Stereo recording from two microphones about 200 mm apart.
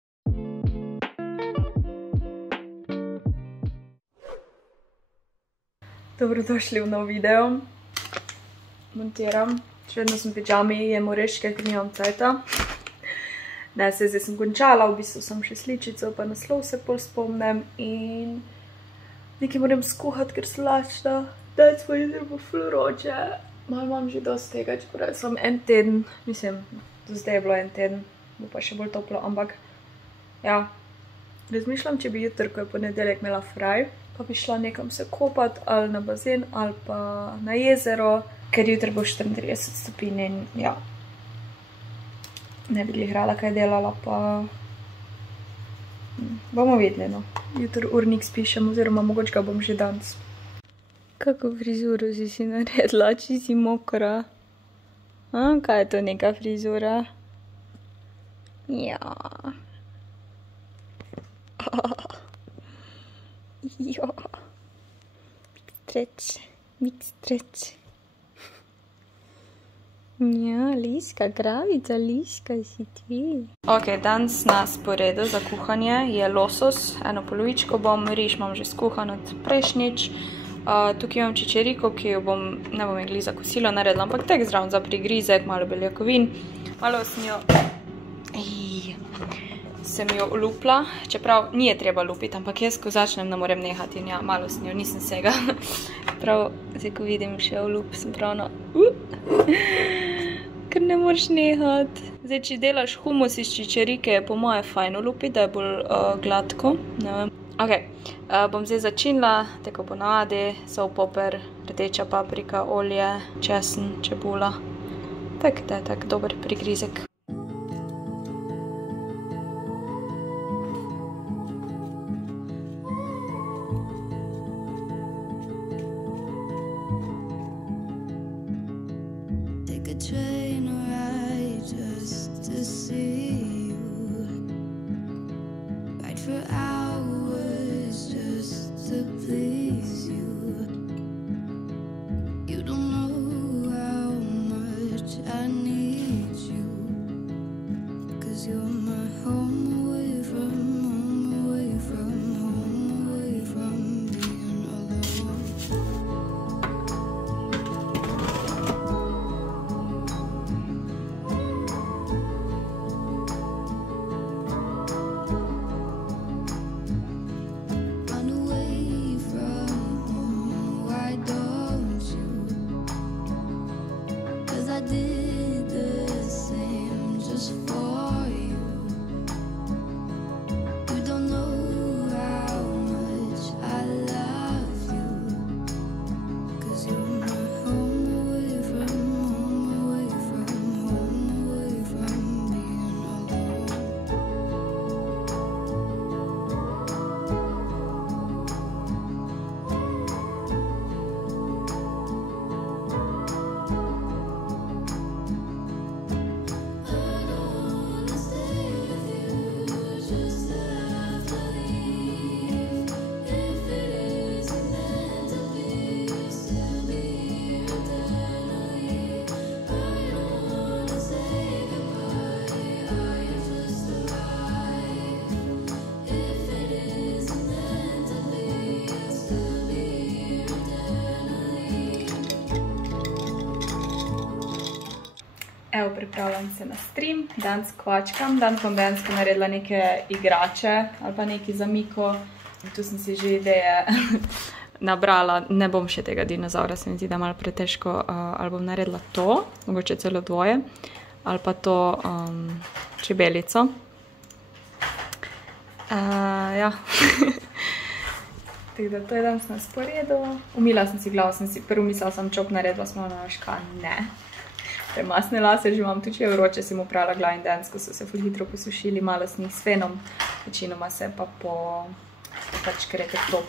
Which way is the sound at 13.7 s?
10° left (ahead or behind).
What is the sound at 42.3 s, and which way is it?
Speech, 10° left (ahead or behind).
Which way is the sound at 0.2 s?
Centre (ahead or behind).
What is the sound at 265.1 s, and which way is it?
Speech, 10° left (ahead or behind).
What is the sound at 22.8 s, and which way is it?
Speech, 10° left (ahead or behind).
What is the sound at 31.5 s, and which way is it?
Speech, 10° left (ahead or behind).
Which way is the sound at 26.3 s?
15° left (ahead or behind).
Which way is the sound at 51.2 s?
5° left (ahead or behind).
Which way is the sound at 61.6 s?
Centre (ahead or behind).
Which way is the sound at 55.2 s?
5° left (ahead or behind).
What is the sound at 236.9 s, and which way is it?
Speech, 10° left (ahead or behind).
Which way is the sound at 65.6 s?
10° left (ahead or behind).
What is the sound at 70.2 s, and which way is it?
A woman's voice, 10° left (ahead or behind).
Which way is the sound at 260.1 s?
10° left (ahead or behind).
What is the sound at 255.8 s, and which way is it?
Speech, centre (ahead or behind).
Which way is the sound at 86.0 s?
35° left (ahead or behind).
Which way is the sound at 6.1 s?
5° left (ahead or behind).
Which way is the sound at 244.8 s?
Centre (ahead or behind).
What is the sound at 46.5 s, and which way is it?
Speech, 10° left (ahead or behind).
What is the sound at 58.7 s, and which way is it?
Speech, 5° left (ahead or behind).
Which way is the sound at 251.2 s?
Centre (ahead or behind).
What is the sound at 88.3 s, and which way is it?
A woman's voice, centre (ahead or behind).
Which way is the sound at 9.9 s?
5° left (ahead or behind).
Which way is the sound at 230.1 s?
Centre (ahead or behind).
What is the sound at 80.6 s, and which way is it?
Speech, 10° left (ahead or behind).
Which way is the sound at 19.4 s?
5° left (ahead or behind).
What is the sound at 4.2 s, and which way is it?
Whoosh, 10° right (ahead or behind).